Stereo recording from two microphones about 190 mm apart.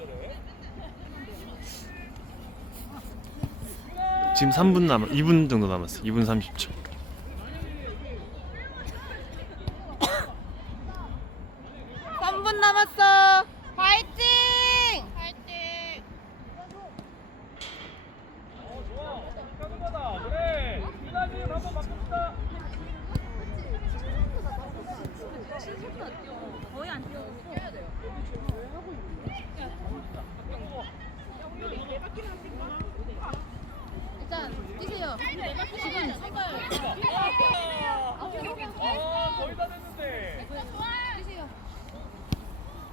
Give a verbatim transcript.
지금 삼 분 남았, 이 분 정도 남았어. 이 분 삼십 초. 삼 분 남았어. 파이팅! 파이팅! 어, 좋아. 가는 거다. 그래. 이나지 한번 바꿔준다. 거의 안 뛰어. 해야 돼요. 왜 하고 있는 거야? 네 바퀴 남았어. 일단 뛰세요. 지금 제발. 아, 거의 다 됐는데. 뛰세요.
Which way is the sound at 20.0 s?
10° right (ahead or behind).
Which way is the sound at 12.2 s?
30° left (ahead or behind).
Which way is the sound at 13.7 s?
45° left (ahead or behind).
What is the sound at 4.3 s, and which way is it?
Speech, 5° left (ahead or behind).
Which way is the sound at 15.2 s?
35° left (ahead or behind).